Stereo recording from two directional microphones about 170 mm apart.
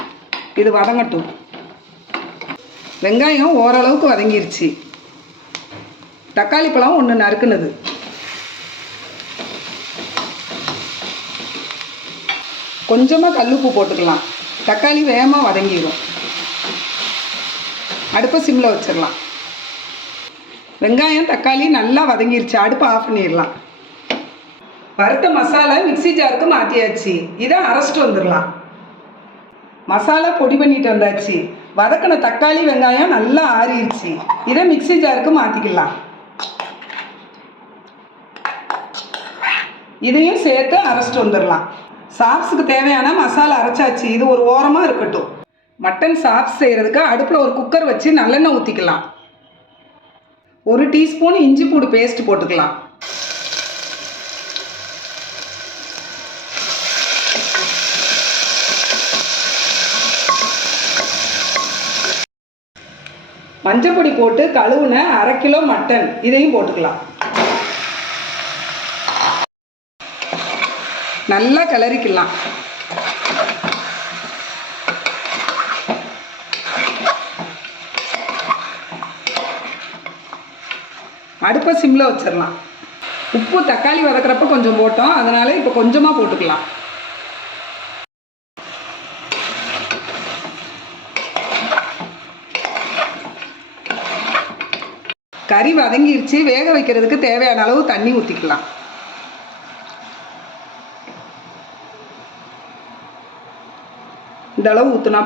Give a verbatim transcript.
இது வதங்கட்டும். வெங்காயம் ஓரளவுக்கு வதங்கிருச்சு. தக்காளி பழம் ஒன்று நறுக்குனது. கொஞ்சமாக கல்லுப்பு போட்டுக்கலாம். தக்காளி வேகமாக வதங்கிடும். அடுப்பை சிம்மில் வச்சிடலாம். வெங்காயம் தக்காளி நல்லா வதங்கிருச்சு. அடுப்பை ஆஃப் பண்ணிடலாம். வறுத்த மசாலா மிக்சி ஜாருக்கு மாற்றியாச்சு. இதை அரைச்சிட்டு வந்துடலாம். மசாலா பொடி பண்ணிட்டு வந்தாச்சு. வதக்கின தக்காளி வெங்காயம் நல்லா ஆறிடுச்சு. இதை மிக்சி ஜாருக்கு மாற்றிக்கலாம். இதையும் சேர்த்து அரைச்சிட்டு வந்துடலாம். சாப்ஸுக்கு தேவையான மசாலா அரைச்சாச்சு. இது ஒரு ஓரமாக இருக்கட்டும். மட்டன் சாப்ஸ் செய்கிறதுக்கு அடுப்பில் ஒரு குக்கர் வச்சு நல்லெண்ணெய் ஊற்றிக்கலாம். ஒரு டீஸ்பூன் இஞ்சி பூண்டு பேஸ்ட் போட்டுக்கலாம். மஞ்சள் பொடி போட்டு கழுவுன அரை கிலோ மட்டன் இதையும் போட்டுக்கலாம். நல்லா கிளறிக்கலாம். அடுப்பை சிம்மில் வச்சிடலாம். உப்பு தக்காளி வதக்கிறப்ப கொஞ்சம் போட்டோம், அதனால் இப்போ கொஞ்சமாக போட்டுக்கலாம். கறி வதங்கிருச்சு. வேக வைக்கிறதுக்கு தேவையான அளவு தண்ணி ஊற்றிக்கலாம். இந்த அளவு ஊற்றினா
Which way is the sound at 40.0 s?
25° left (ahead or behind).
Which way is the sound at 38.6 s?
20° left (ahead or behind).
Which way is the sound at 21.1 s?
55° left (ahead or behind).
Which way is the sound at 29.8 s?
30° left (ahead or behind).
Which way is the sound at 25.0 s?
65° right (ahead or behind).